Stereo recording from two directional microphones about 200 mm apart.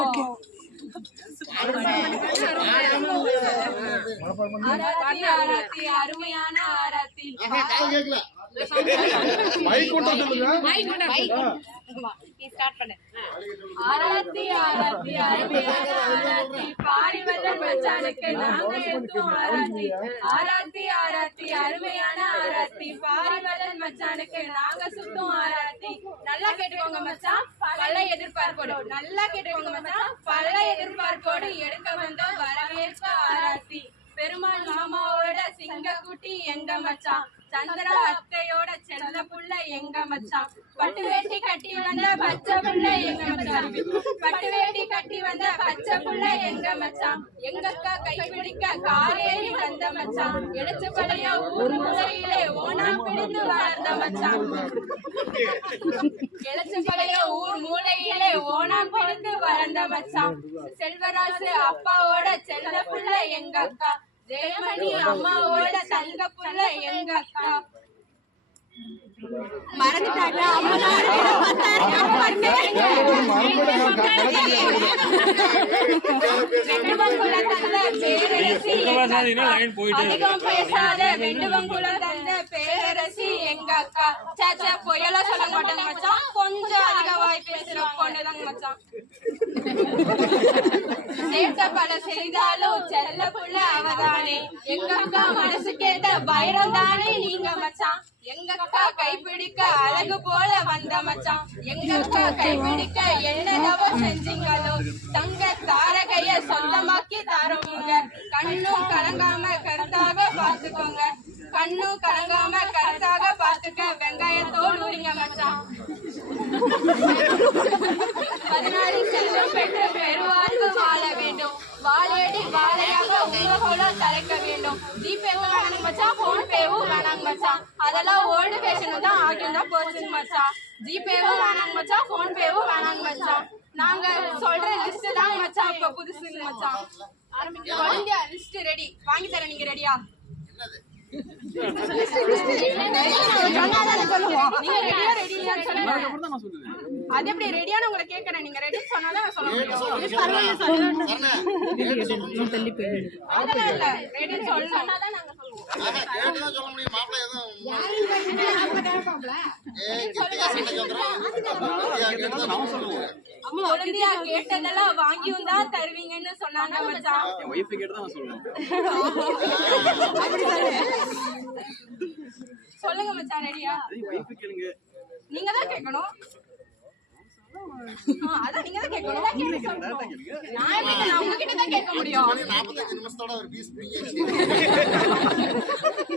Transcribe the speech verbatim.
அருமையான ஆராத்தி ஆராத்தி ஆராத்தி அருமையான ஆராத்தி பாரிவத மச்சானுக்கு நாங்க எடுத்தோம் ஆராத்தி ஆராத்தி ஆராத்தி அருமையான ஆராத்தி பாரிவத மச்சானுக்கு நாங்க சுத்தோம் ஆராத்தி. நல்லா கேட்டுக்கோங்க மச்சான், பல எதிர்பார்ப்போடு நல்லா கேட்டுக்கோங்க மச்சான், பல எதிர்பார்ப்போடு எடுக்க வந்த வரவேற்ப ஆராத்தி. பெருமாள் மாமாவோட சிங்கக்குட்டி எங்க மச்சான், சந்திரா அத்தையோட செல்ல புள்ள எங்க மச்சான், பட்டு வேட்டி கட்டி வந்த பச்சை புள்ள எங்க மச்சான், பட்டு வேட்டி கட்டி வந்த பச்சை புள்ள எங்க மச்சான், எங்கக்கா கைப்பிடிக்க காரேறி வந்த மச்சான், எடுத்து பழைய ஊர் முறையிலே ஓனா பிடித்து வளர்ந்த மச்சான், எழுத்து பழைய ஊர் மூலையிலே ஓனா பிடித்து வளர்ந்த மச்சான், செல்வராசு அப்பாவோட செல்ல புள்ள எங்க அக்கா, ஜெயமணி அம்மாவோட தங்க புள்ள எங்க அக்கா. மறந்துட்டாங்க அதிகம் பேசாத வெண்டுவங்குல தந்த பேரரசி எங்க அக்கா. சாச்சா பொய்யெல்லாம் சொல்ல மாட்டாங்க மச்சான், கொஞ்சம் அதிக வாய் பேசுற பொண்ணுதாங்க மச்சான். சேர்த்த பல செய்தாலும் செல்ல புள்ள அவதானே எங்க அக்கா, மனசு கேட்ட பைரம் தானே நீங்க மச்சான், எங்க அக்கா கைப்பிடிக்க அழகு போல வந்த மச்சான், எங்க அக்கா கைப்பிடிக்க என்னதவோ செஞ்சீங்களோ, தங்க தாரகைய சொந்தமாக்கி தாரோங்க, கண்ணும் கலங்காம கருத்தாக பாத்துக்கோங்க, கண்ணும் கலங்காம கருத்தாக பாத்துக்க, வெங்காயத்தோடு ஊறிங்க மச்சான். பதினாறு செல்வம் பெற்று பெருவாழ்வு வாழ வேண்டும், வாழையடி வாழையாக உங்களோட தலைக்க வேண்டும். ஜிபேவும் வேணாங்க மச்சான், போன் பேவும் வேணாங்க மச்சான், அதெல்லாம் ஓல்டு ஃபேஷன் தான் ஆகியிருந்தா போச்சுங்க மச்சான். ஜிபேவும் வேணாங்க மச்சான், போன் பேவும் வேணாங்க மச்சான், நாங்க சொல்ற லிஸ்ட் தாங்க மச்சான் இப்ப புதுசுங்க மச்சான். ஆரம்பிக்க லிஸ்ட் ரெடி, வாங்கி தர நீங்க ரெடியா? அது எப்படி ரெடியான உங்களை கேக்குறேன், நீங்க ரெடி சொன்னாதான் சொல்ல முடியும். அதெல்லாம் இல்ல, ரெடி சொன்னாதான் நாங்க கேட்டதெல்லாம் வாங்கியும் தான் தருவீங்கன்னு சொன்னாங்க மச்சான். சொல்லுங்க மச்சான், ரெடியா? நீங்க தான் கேட்கணும், அதான் நீங்க தான் கேட்கணும். நான் உங்ககிட்ட தான் கேட்க முடியும்.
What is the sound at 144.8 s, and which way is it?
Speech, 25° right (ahead or behind).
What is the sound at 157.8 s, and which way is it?
Speech, 50° left (ahead or behind).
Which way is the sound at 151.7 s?
10° left (ahead or behind).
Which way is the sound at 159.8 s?
Centre (ahead or behind).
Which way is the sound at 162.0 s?
10° right (ahead or behind).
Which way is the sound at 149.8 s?
10° right (ahead or behind).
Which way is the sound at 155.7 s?
5° right (ahead or behind).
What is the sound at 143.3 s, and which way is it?
Speech, 20° left (ahead or behind).